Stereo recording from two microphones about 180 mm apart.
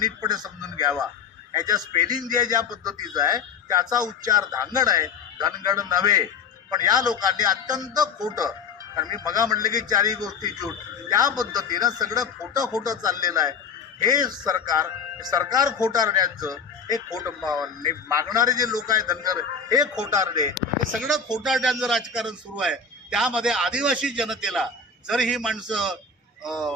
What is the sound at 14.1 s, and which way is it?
Speech, 20° right (ahead or behind).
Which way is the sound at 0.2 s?
20° right (ahead or behind).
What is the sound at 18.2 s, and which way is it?
Speech, 20° right (ahead or behind).